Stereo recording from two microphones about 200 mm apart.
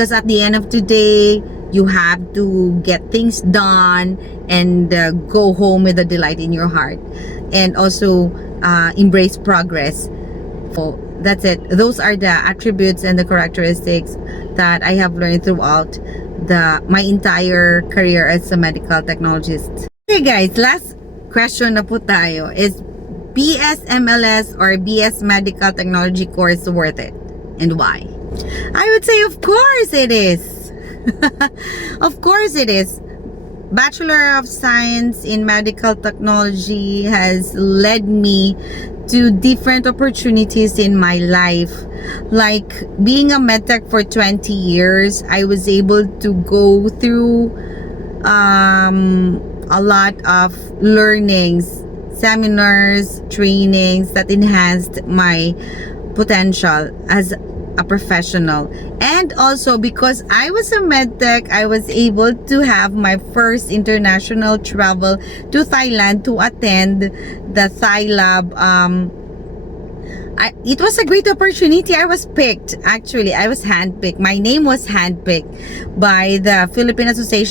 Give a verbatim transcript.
Because at the end of the day, you have to get things done and uh, go home with a delight in your heart, and also uh, embrace progress. So that's it. Those are the attributes and the characteristics that I have learned throughout the my entire career as a medical technologist. Okay guys, last question na po tayo. Is B S M L S or B S Medical Technology course worth it? And why? I would say of course it is. Of course it is. Bachelor of Science in Medical Technology has led me to different opportunities in my life. Like being a medtech for twenty years, I was able to go through um, a lot of learnings, seminars, trainings that enhanced my potential as a professional. And also because I was a medtech, I was able to have my first international travel to Thailand to attend the ThaiLab. Um, I, it was a great opportunity. I was picked, actually, I was handpicked. My name was handpicked by the Philippine Association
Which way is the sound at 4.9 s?
65° left (ahead or behind).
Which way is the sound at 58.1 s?
70° left (ahead or behind).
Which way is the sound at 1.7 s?
65° left (ahead or behind).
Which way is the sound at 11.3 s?
70° left (ahead or behind).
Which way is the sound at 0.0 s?
75° left (ahead or behind).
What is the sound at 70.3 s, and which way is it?
Speech, 65° left (ahead or behind).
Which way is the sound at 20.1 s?
65° left (ahead or behind).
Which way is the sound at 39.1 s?
70° left (ahead or behind).